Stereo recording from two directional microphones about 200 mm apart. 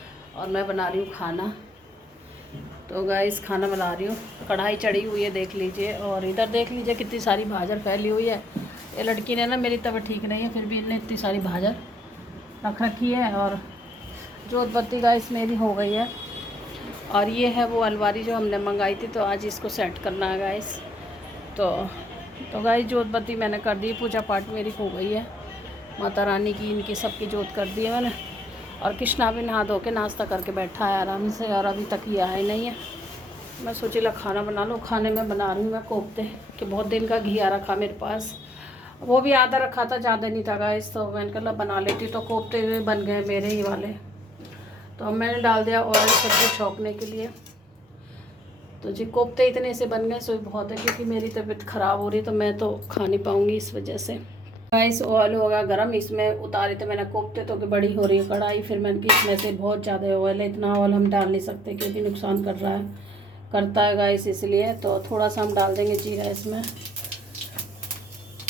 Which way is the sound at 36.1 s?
5° right (ahead or behind).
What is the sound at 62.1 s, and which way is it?
A woman's voice, 30° right (ahead or behind).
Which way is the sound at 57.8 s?
25° right (ahead or behind).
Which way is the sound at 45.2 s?
5° right (ahead or behind).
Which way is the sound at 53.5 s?
15° right (ahead or behind).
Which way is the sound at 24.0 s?
5° left (ahead or behind).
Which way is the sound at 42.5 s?
10° right (ahead or behind).